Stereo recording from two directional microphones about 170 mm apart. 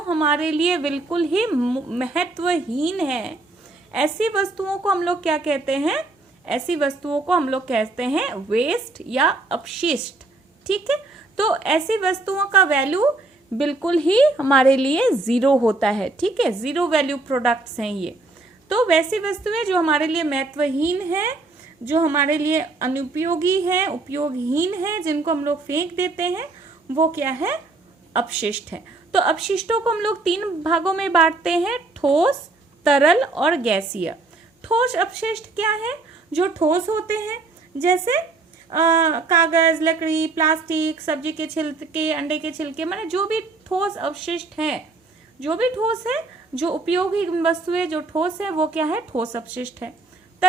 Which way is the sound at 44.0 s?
Centre (ahead or behind).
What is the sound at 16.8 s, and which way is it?
A woman's voice, centre (ahead or behind).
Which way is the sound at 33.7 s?
5° right (ahead or behind).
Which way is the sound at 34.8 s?
5° right (ahead or behind).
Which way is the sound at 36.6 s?
15° right (ahead or behind).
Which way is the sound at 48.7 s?
10° right (ahead or behind).